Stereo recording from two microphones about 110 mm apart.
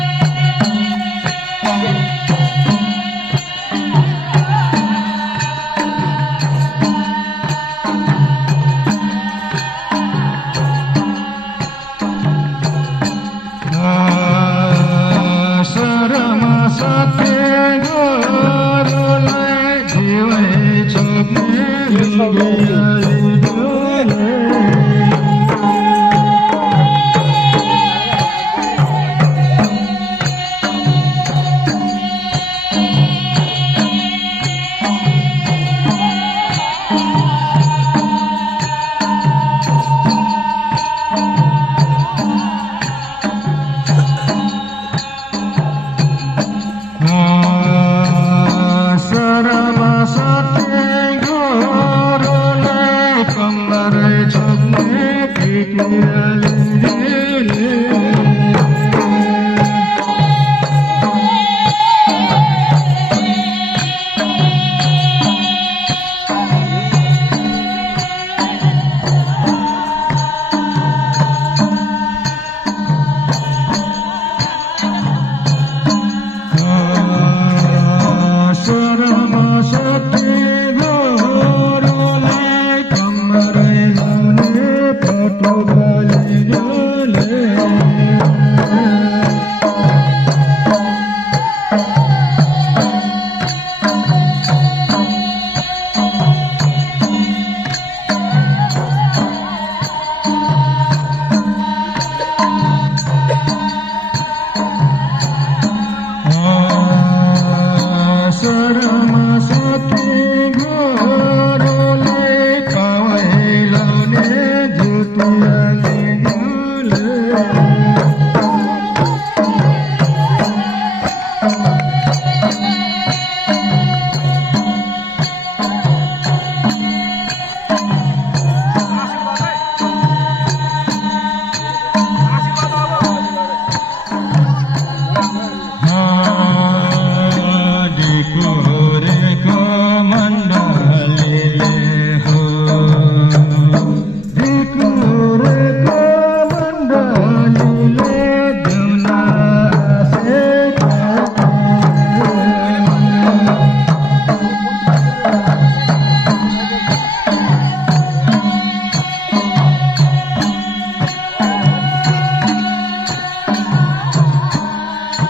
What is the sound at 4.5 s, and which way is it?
Music, 50° left (ahead or behind).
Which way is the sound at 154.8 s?
15° right (ahead or behind).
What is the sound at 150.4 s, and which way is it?
Music, 35° left (ahead or behind).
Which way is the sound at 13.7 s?
40° left (ahead or behind).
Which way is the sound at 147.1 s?
10° left (ahead or behind).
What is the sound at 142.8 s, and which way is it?
Music, 40° left (ahead or behind).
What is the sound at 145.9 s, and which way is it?
Music, 20° left (ahead or behind).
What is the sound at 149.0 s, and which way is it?
Music, 5° left (ahead or behind).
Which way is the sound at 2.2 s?
5° right (ahead or behind).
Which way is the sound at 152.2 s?
20° left (ahead or behind).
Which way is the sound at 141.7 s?
55° left (ahead or behind).